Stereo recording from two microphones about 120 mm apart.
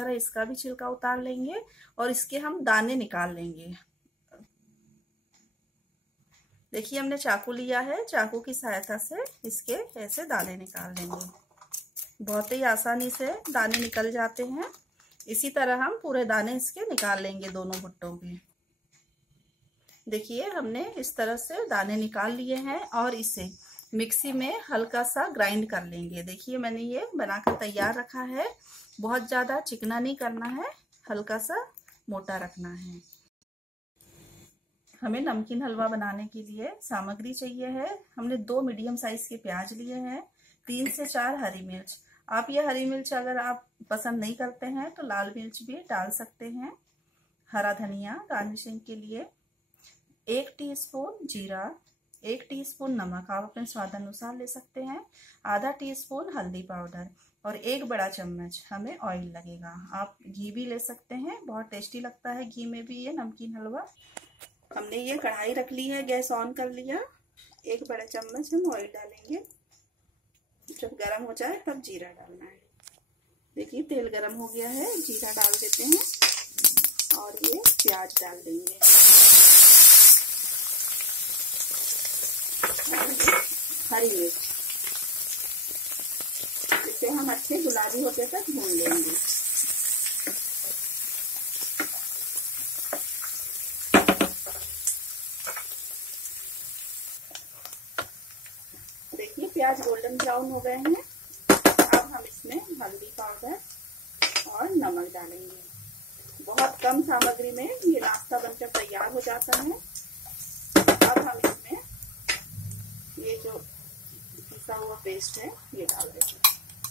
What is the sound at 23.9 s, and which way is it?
A woman's voice, centre (ahead or behind).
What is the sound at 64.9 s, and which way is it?
A woman's voice, 90° right.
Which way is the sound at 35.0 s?
15° right (ahead or behind).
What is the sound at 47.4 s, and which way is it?
Speech, 20° right (ahead or behind).